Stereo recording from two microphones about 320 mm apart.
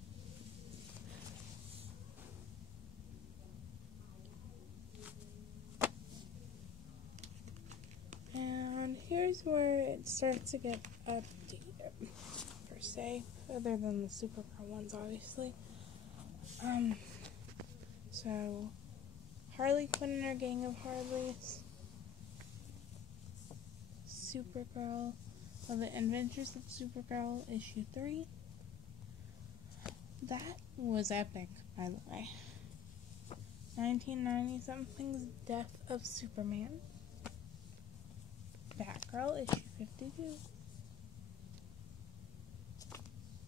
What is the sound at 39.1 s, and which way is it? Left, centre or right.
Speech, centre.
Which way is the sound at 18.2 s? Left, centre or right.
Centre.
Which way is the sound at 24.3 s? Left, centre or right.
Centre.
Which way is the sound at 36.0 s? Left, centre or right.
Right.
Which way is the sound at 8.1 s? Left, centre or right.
Centre.